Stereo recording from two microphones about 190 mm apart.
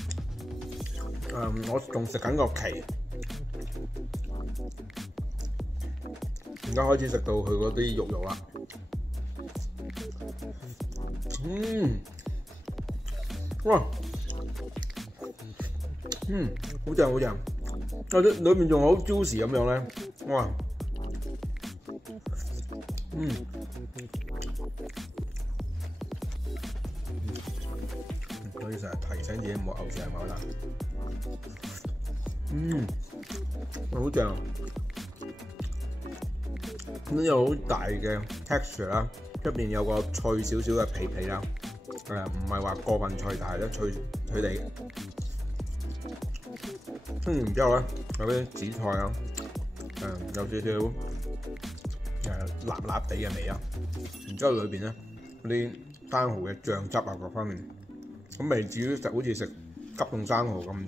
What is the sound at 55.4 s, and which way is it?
Speech, 10° right (ahead or behind).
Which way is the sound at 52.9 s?
15° right (ahead or behind).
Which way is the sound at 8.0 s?
5° right (ahead or behind).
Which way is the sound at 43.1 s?
Centre (ahead or behind).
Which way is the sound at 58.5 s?
15° right (ahead or behind).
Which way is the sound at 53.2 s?
Centre (ahead or behind).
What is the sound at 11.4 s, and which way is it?
Speech, 5° right (ahead or behind).